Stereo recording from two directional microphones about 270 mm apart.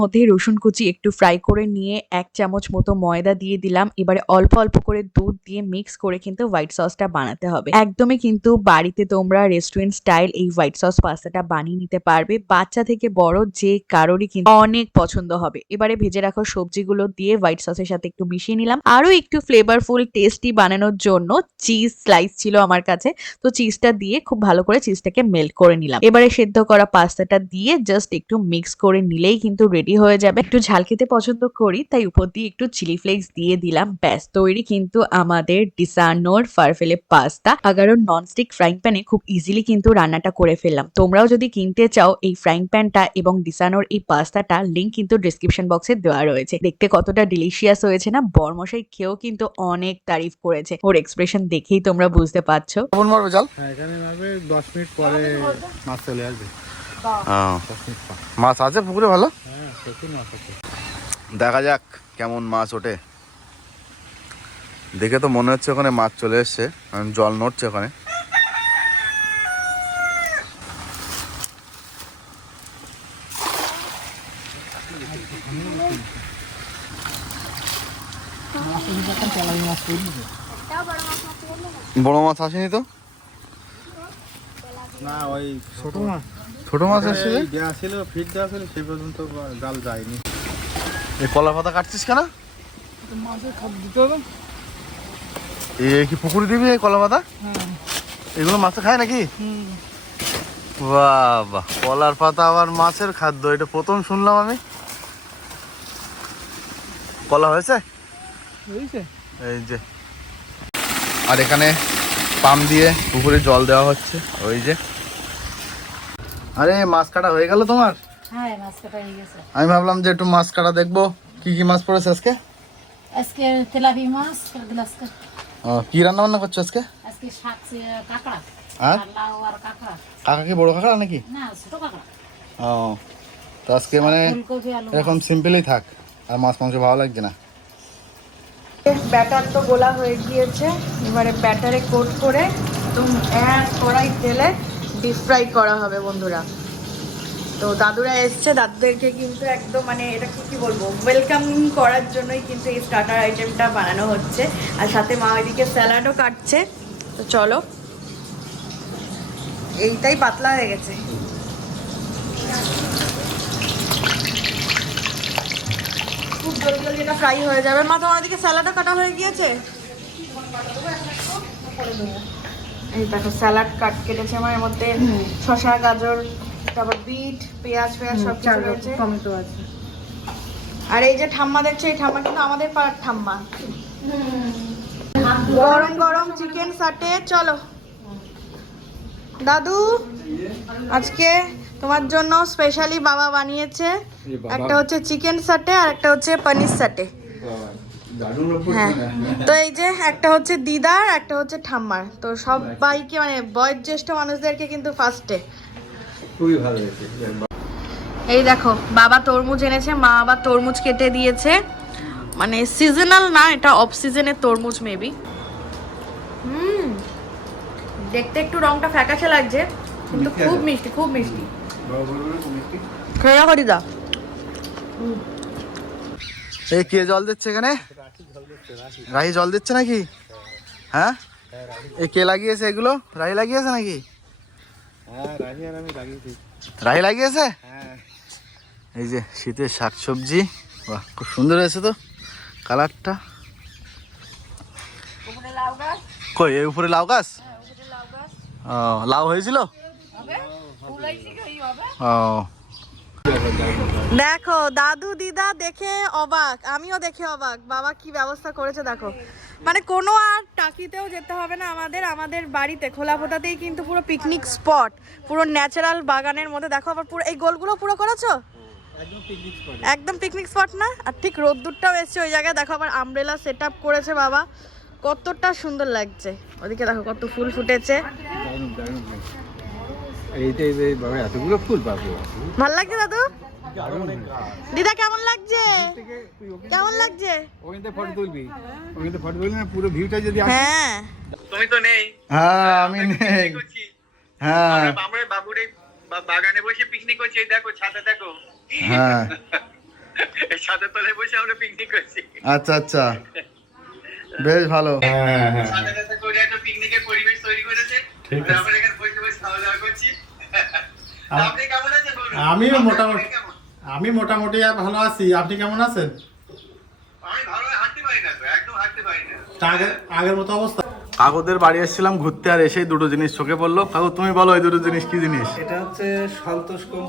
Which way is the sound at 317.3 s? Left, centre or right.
Centre.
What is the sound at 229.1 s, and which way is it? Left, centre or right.
A woman's voice, centre.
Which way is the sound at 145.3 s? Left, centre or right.
Centre.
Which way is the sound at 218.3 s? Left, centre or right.
Centre.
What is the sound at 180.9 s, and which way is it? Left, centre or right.
A woman's voice, centre.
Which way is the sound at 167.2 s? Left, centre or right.
Centre.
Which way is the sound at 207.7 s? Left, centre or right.
Centre.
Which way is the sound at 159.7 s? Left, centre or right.
Centre.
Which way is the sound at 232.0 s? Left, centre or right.
Centre.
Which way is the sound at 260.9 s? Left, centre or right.
Centre.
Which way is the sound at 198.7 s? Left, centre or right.
Centre.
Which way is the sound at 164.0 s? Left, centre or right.
Centre.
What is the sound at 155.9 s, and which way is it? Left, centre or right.
A woman's voice, right.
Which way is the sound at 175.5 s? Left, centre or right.
Centre.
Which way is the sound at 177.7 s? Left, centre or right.
Centre.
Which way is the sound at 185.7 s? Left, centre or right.
Centre.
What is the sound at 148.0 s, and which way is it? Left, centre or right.
A woman's voice, centre.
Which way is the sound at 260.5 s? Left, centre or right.
Right.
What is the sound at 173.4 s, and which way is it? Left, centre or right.
A woman's voice, centre.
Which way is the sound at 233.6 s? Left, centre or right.
Centre.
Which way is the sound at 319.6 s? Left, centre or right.
Centre.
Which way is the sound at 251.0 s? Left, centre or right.
Right.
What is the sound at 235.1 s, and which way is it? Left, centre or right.
Speech, centre.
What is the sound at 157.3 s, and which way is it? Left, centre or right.
A woman's voice, right.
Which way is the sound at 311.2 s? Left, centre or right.
Centre.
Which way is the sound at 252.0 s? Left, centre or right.
Centre.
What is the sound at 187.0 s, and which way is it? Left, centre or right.
A woman's voice, centre.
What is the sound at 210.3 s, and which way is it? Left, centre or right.
A woman's voice, centre.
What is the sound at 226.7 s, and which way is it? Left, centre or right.
A woman's voice, centre.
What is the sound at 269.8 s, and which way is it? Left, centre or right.
Speech, centre.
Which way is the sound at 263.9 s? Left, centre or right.
Right.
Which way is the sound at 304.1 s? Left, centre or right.
Centre.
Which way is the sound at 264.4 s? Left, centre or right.
Centre.